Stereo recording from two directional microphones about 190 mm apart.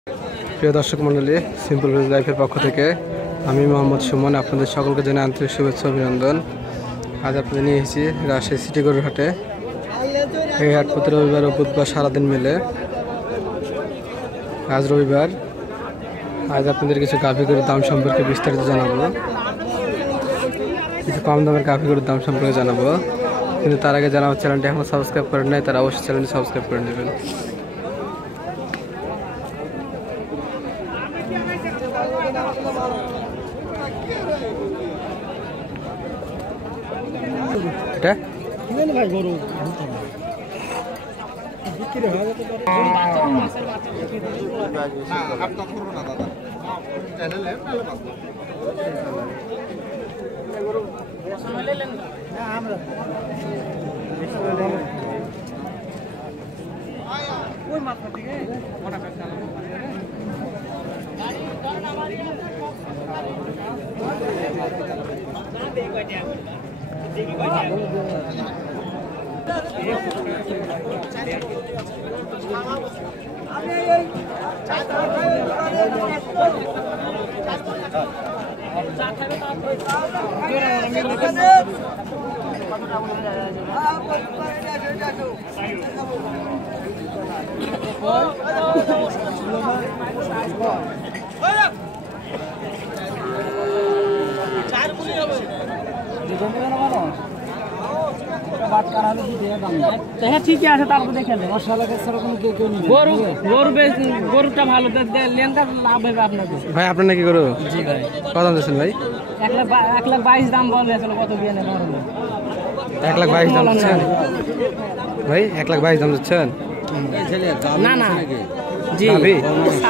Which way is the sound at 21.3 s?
5° right (ahead or behind).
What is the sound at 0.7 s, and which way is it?
A man's voice, 10° left (ahead or behind).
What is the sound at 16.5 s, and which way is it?
A man's voice, 10° right (ahead or behind).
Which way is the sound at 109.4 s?
45° right (ahead or behind).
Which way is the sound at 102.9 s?
55° right (ahead or behind).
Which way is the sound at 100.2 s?
25° left (ahead or behind).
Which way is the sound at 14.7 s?
5° right (ahead or behind).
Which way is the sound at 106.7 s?
10° right (ahead or behind).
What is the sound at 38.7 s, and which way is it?
Chatter, 45° right (ahead or behind).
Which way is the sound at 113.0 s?
10° right (ahead or behind).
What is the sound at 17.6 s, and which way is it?
A man's voice, centre (ahead or behind).